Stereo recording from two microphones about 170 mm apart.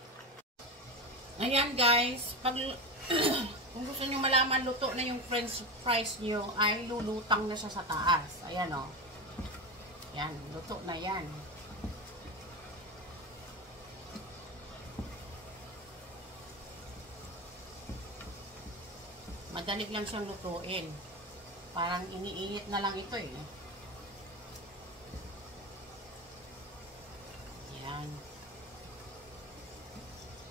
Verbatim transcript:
Ayan guys, pag kung gusto nyo malaman luto na yung french fries nyo, ay lulutang na siya sa taas. Ayan o. Ayan, luto na yan. Madali lang siyang lutuin. Parang iniinit na lang ito eh. Ayan.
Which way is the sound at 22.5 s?
25° right (ahead or behind).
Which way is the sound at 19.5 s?
30° right (ahead or behind).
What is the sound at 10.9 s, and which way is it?
A woman's voice, 25° right (ahead or behind).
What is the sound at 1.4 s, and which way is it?
A woman's voice, 35° right (ahead or behind).